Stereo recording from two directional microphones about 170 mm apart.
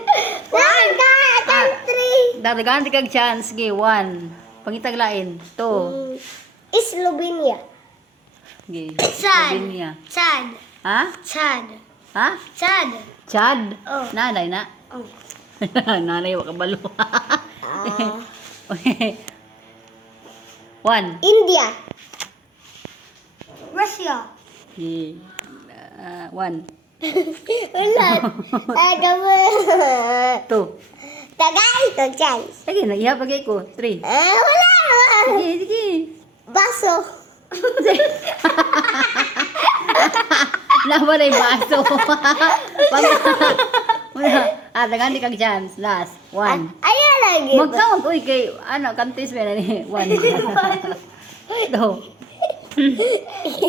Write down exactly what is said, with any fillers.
One. Ah, dagdagan kag chance. Sige, one. Pangitaglain. Two. Slovenia. Sige. Slovenia. Chad. Ha? Chad. Ha? Chad. Chad? Oh. Nanay na? Oh. Nanay, waka balo. Ah. Okay. One. India. Russia. Okay. Uh, one. Wala. Tagama. Two. Tagay. Two chance. Sige, nag-ihap lagi ko. Three. Ah, wala. Sige, sige. Baso. Nama na yung baso. Ah, tagaan di kang chance. Last. One. Ayan lagi. Mag-count. Uy, kay, ano, kantis mo na ni. One. Two.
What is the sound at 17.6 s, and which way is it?
Laughter, 50° left (ahead or behind).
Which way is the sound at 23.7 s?
10° left (ahead or behind).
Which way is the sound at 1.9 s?
20° left (ahead or behind).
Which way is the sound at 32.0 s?
10° left (ahead or behind).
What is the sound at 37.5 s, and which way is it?
Speech, 15° left (ahead or behind).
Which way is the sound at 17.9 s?
40° left (ahead or behind).